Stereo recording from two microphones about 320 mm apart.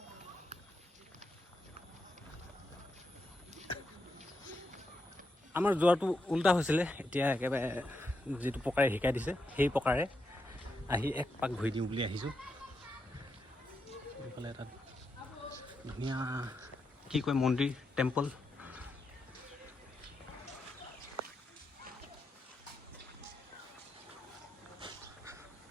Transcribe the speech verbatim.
আমাৰ যোৱাটো উল্টা হৈছিলে, এতিয়া একেবাৰে যিটো প্ৰকাৰে শিকাই দিছে সেই প্ৰকাৰে আহি এক পাক ঘূৰি দিওঁ বুলি আহিছোঁ। এইফালে এটা ধুনীয়া কি কয় মন্দিৰ টেম্পল।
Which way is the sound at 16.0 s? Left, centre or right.
Centre.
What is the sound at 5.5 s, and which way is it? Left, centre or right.
A man's voice, centre.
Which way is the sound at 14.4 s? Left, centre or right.
Centre.